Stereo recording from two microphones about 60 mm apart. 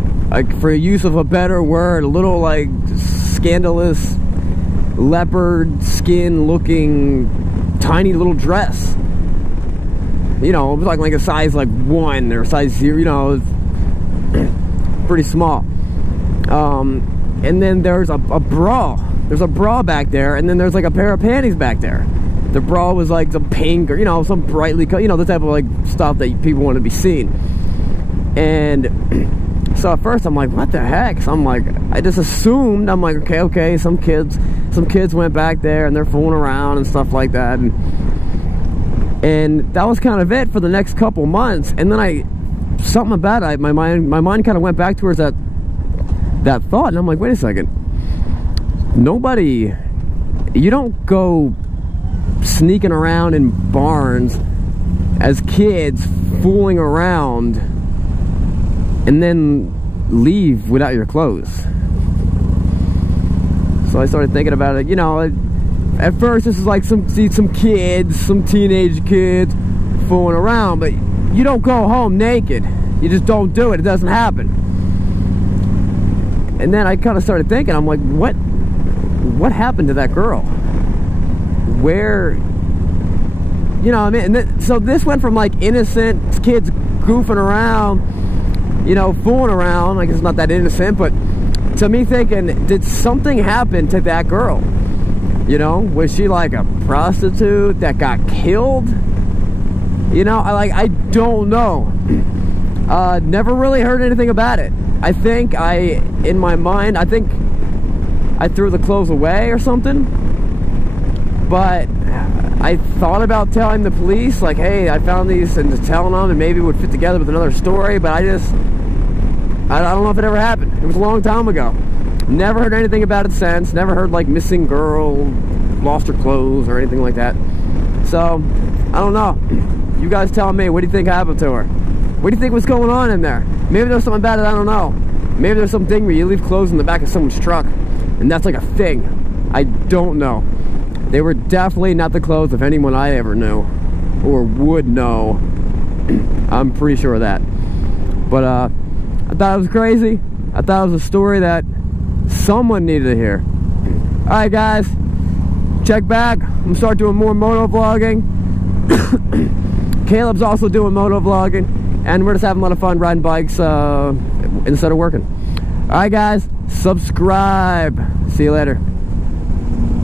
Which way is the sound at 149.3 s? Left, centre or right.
Left.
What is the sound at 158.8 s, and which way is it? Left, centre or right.
Cough, left.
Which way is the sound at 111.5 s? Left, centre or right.
Centre.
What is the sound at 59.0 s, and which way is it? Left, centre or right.
Speech, left.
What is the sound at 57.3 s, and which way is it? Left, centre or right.
Speech, left.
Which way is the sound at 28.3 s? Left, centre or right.
Left.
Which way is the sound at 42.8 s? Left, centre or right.
Left.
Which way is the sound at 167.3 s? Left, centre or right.
Centre.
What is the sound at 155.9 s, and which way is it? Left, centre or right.
Speech, centre.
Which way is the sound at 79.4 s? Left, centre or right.
Centre.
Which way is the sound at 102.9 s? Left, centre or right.
Left.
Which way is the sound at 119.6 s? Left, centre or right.
Left.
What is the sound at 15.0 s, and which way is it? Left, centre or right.
Speech, left.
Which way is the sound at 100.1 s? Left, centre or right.
Left.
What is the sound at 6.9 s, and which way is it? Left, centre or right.
Speech, left.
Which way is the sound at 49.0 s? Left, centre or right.
Left.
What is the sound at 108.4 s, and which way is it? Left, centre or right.
Speech, left.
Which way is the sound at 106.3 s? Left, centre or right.
Left.